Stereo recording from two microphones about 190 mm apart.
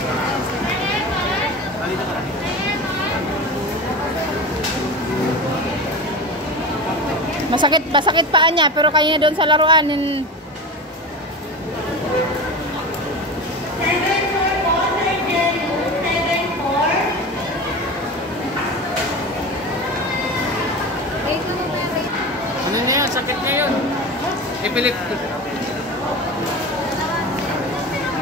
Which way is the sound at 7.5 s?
25° right (ahead or behind).